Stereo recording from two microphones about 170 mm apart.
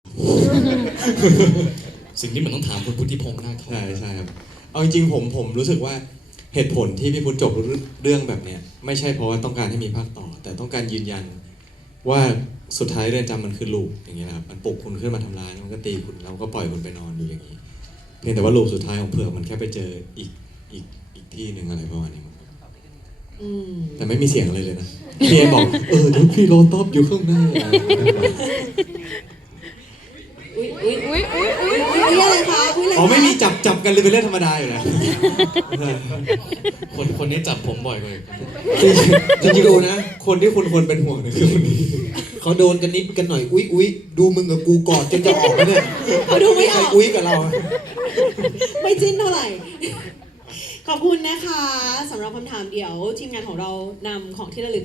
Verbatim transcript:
สิ่งที่มันต้องถามคุณพุทธิพงษ์นาคทองใช่ใช่ครับเอาจริงๆผมผมรู้สึกว่าเหตุผลที่พี่พุทธจบเรื่องแบบเนี้ยไม่ใช่เพราะว่าต้องการให้มีภาคต่อแต่ต้องการยืนยันว่าสุดท้ายเรือนจำมันคือลูปอย่างเงี้ยครับมันปลุกคุณขึ้นมาทำร้ายมันก็ตีคุณแล้วก็ปล่อยคุณไปนอนอยู่อย่างนี้เพียงแต่ว่าลูปสุดท้ายของเผือกมันแค่ไปเจออีกอีกอีกที่หนึ่งอะไรประมาณนี้แต่ไม่มีเสียงอะไรเลยนะพี่เอบอกเออเดี๋ยวพี่รอตอบอยู่ข้างหน้าอุ้ยอุ้ยอุ้ยอุ้ยอุ้ยอุ้ยอะไรคะอุ้ยอะไรอ๋อไม่มีจับจับกันเลยเป็นเรื่องธรรมดาอยู่แล้วคนคนนี้จับผมบ่อยเลยจริงๆดูนะคนที่คุณควรเป็นห่วงเนี่ยคือคนนี้เขาโดนกันนิดกันหน่อยอุ้ยอุ้ยดูมึงกับกูกอดจนจะออกแล้วเนี่ยเขาดูไม่ออกอุ้ยกับเราไม่จิ้นเท่าไหร่ขอบคุณนะคะสำหรับคำถามเดี๋ยวทีมงานของเรานำของที่ระลึก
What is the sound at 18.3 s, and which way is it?
Speech, 55° left (ahead or behind).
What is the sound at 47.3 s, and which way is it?
Speech, 10° left (ahead or behind).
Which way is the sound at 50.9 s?
50° left (ahead or behind).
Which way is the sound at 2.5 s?
55° left (ahead or behind).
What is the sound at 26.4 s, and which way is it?
Speech, 55° left (ahead or behind).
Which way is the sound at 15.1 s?
55° left (ahead or behind).